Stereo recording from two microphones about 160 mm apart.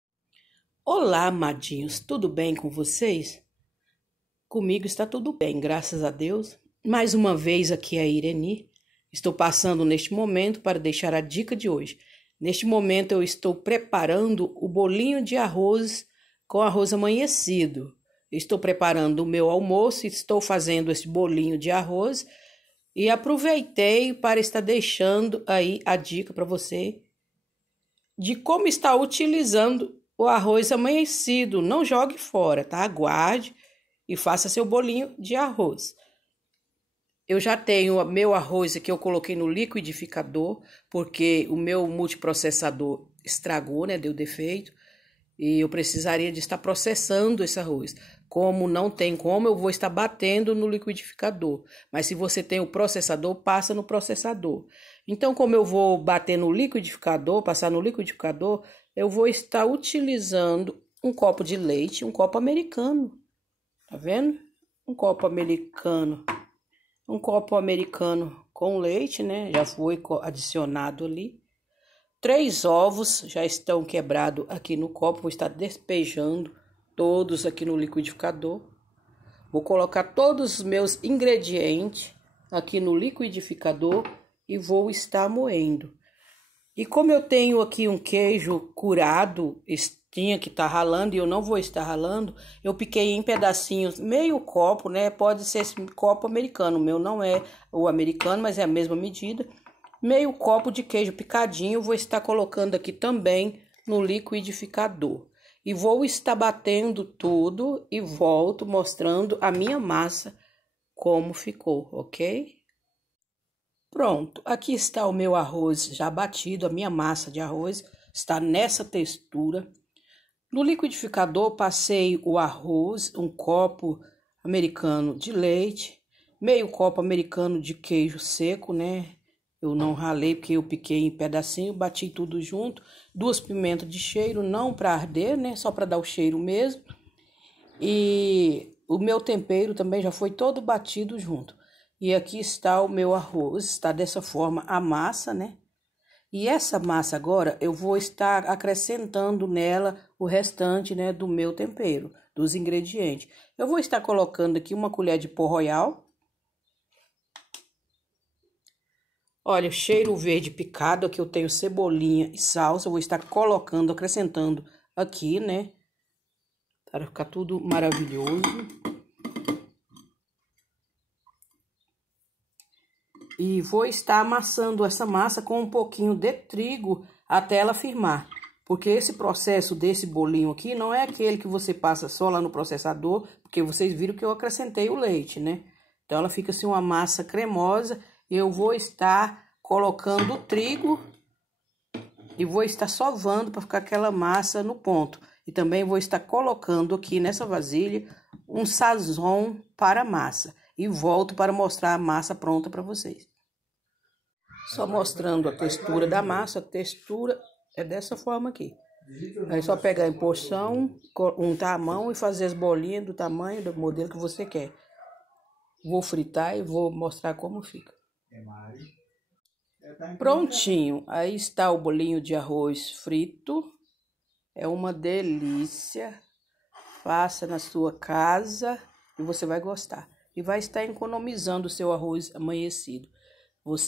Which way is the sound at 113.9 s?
Centre (ahead or behind).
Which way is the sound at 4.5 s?
Centre (ahead or behind).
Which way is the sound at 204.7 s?
5° left (ahead or behind).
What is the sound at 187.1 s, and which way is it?
Speech, 5° right (ahead or behind).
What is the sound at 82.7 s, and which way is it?
Speech, 25° right (ahead or behind).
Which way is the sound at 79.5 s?
Centre (ahead or behind).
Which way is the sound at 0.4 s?
Centre (ahead or behind).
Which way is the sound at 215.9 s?
Centre (ahead or behind).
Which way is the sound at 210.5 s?
Centre (ahead or behind).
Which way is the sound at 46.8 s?
Centre (ahead or behind).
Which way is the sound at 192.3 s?
10° right (ahead or behind).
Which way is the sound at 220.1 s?
Centre (ahead or behind).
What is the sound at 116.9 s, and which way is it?
Speech, centre (ahead or behind).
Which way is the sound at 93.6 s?
Centre (ahead or behind).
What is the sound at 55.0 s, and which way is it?
Speech, centre (ahead or behind).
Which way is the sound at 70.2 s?
Centre (ahead or behind).